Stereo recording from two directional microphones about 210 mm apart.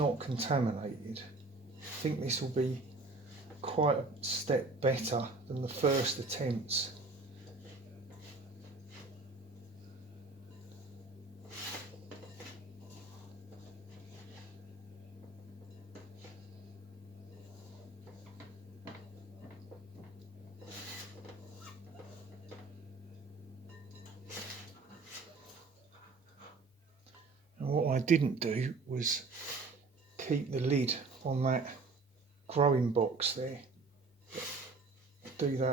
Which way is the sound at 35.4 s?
30° right (ahead or behind).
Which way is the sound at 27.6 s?
45° right (ahead or behind).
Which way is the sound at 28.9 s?
40° right (ahead or behind).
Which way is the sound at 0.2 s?
30° right (ahead or behind).